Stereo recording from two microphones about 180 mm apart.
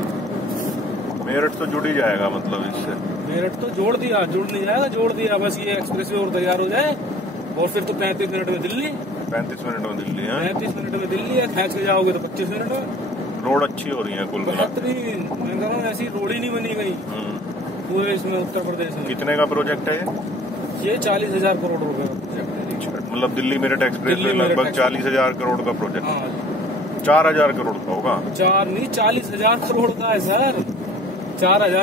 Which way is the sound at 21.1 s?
60° right (ahead or behind).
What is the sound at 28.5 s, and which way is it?
Speech, 60° right (ahead or behind).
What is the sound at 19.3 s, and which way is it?
Speech, 10° left (ahead or behind).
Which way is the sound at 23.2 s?
5° left (ahead or behind).